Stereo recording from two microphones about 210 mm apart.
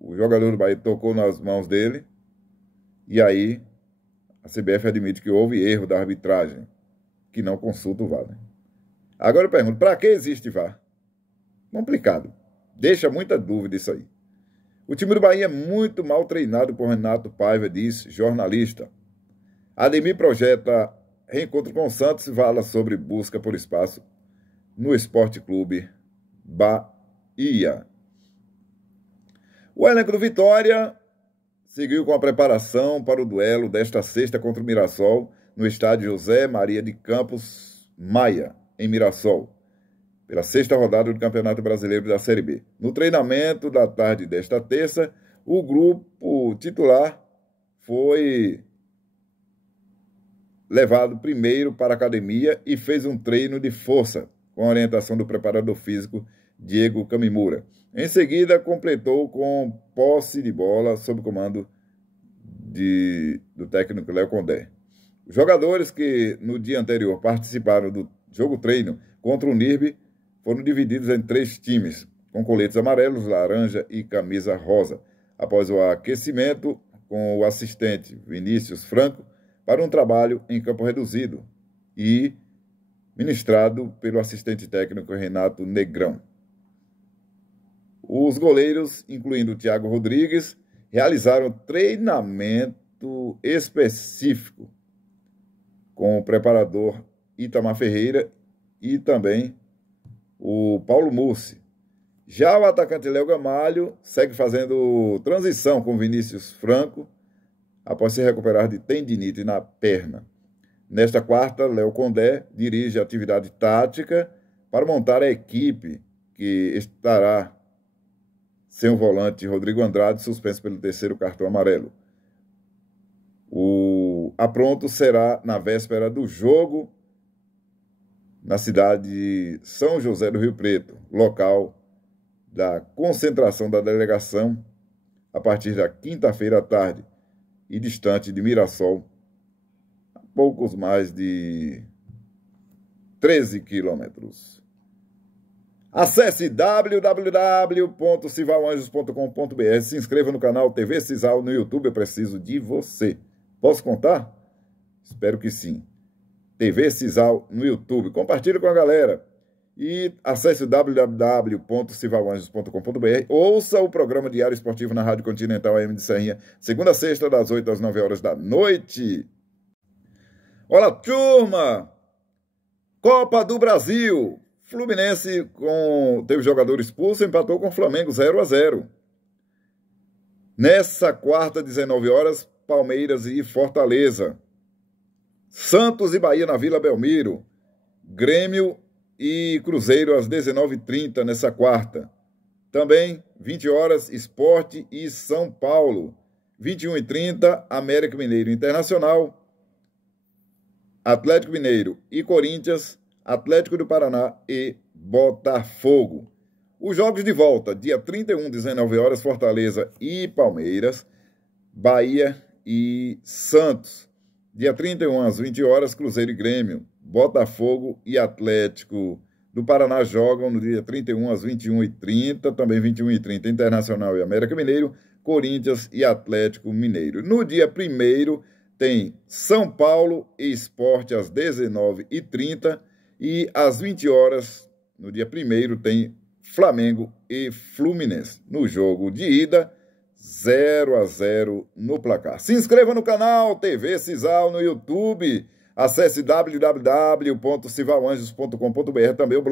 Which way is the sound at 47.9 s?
5° left (ahead or behind).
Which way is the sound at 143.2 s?
5° left (ahead or behind).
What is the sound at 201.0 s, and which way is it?
A man's voice, 5° left (ahead or behind).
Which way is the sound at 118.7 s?
5° left (ahead or behind).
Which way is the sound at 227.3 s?
5° left (ahead or behind).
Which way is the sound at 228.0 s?
5° left (ahead or behind).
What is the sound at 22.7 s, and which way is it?
Speech, 10° left (ahead or behind).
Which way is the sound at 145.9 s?
5° left (ahead or behind).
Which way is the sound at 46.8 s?
15° right (ahead or behind).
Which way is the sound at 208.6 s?
5° left (ahead or behind).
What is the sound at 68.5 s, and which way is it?
A man's voice, 5° left (ahead or behind).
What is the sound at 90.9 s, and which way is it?
Speech, 5° left (ahead or behind).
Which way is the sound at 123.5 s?
5° left (ahead or behind).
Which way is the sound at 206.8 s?
60° left (ahead or behind).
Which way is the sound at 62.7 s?
5° left (ahead or behind).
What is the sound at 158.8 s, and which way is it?
A man's voice, 5° left (ahead or behind).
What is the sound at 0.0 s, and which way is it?
A man's voice, 5° left (ahead or behind).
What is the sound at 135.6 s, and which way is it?
Speech, 5° left (ahead or behind).